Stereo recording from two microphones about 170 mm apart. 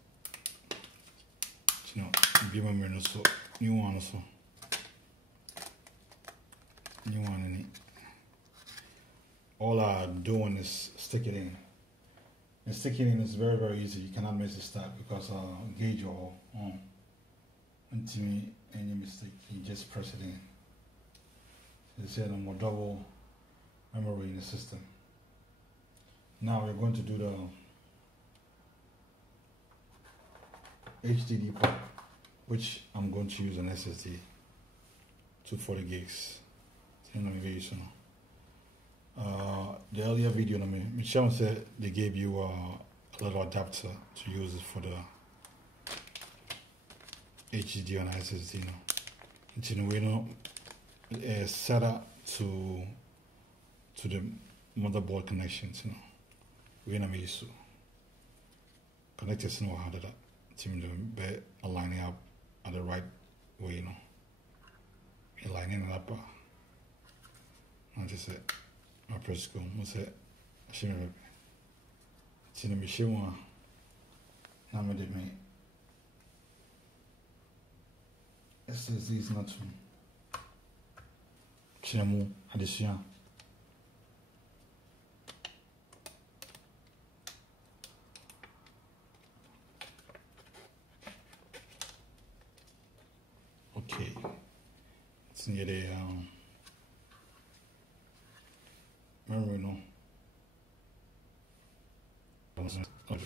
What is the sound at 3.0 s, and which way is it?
Speech, 15° right (ahead or behind).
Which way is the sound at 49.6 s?
50° right (ahead or behind).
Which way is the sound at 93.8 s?
30° right (ahead or behind).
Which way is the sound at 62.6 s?
45° right (ahead or behind).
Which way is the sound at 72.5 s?
45° right (ahead or behind).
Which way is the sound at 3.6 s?
50° right (ahead or behind).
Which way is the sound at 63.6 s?
45° right (ahead or behind).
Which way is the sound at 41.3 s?
45° right (ahead or behind).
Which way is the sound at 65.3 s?
50° right (ahead or behind).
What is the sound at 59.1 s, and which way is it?
Speech, 45° right (ahead or behind).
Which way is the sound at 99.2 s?
50° right (ahead or behind).